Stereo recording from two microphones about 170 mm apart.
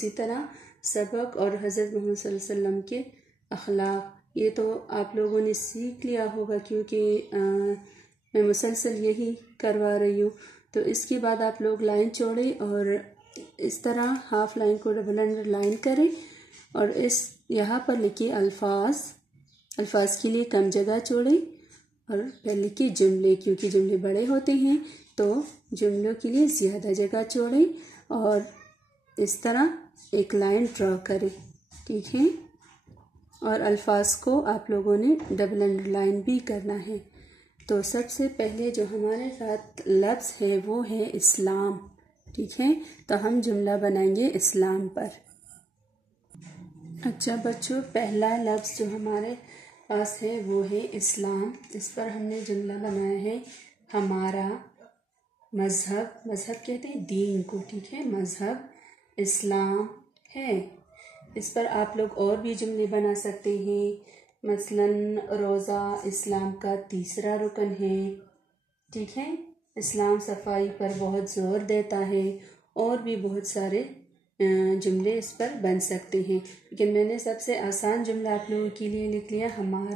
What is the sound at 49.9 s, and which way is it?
A woman's voice, 25° left (ahead or behind).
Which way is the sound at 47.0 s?
15° left (ahead or behind).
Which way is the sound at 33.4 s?
20° left (ahead or behind).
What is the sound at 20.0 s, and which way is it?
Speech, 25° left (ahead or behind).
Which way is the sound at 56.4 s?
30° left (ahead or behind).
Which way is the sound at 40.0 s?
20° left (ahead or behind).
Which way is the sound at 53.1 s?
30° left (ahead or behind).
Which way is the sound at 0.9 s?
25° left (ahead or behind).